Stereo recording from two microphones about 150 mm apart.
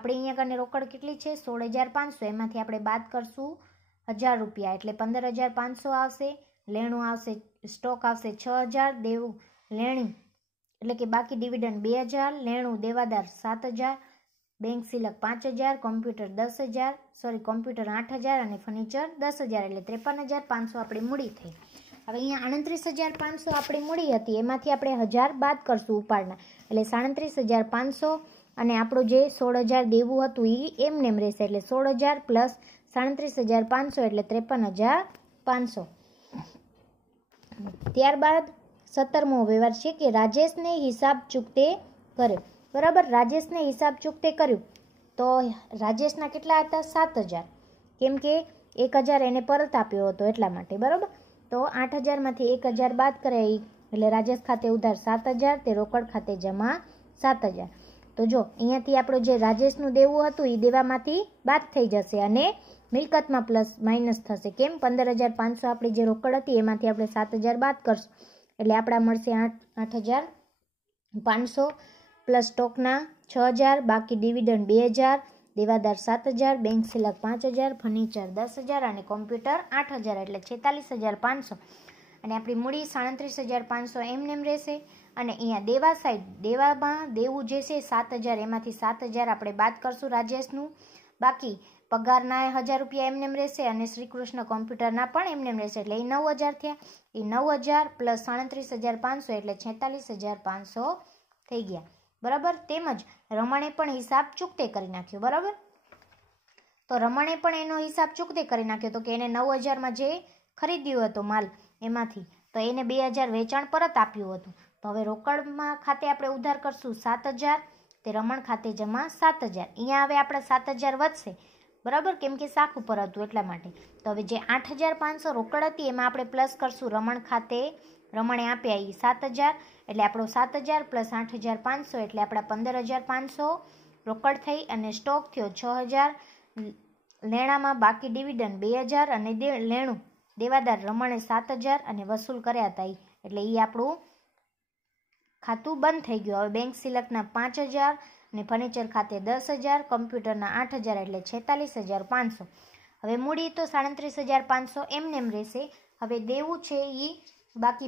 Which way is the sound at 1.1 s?
15° right (ahead or behind).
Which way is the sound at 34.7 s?
10° right (ahead or behind).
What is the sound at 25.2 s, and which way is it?
Speech, 15° left (ahead or behind).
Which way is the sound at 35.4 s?
25° right (ahead or behind).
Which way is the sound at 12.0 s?
15° right (ahead or behind).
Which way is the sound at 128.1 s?
5° right (ahead or behind).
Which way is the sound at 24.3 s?
30° right (ahead or behind).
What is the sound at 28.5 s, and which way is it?
Speech, 10° left (ahead or behind).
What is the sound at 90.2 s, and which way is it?
A woman's voice, 15° right (ahead or behind).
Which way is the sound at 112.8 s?
5° right (ahead or behind).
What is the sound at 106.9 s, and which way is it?
A woman's voice, 20° right (ahead or behind).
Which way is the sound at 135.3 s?
10° right (ahead or behind).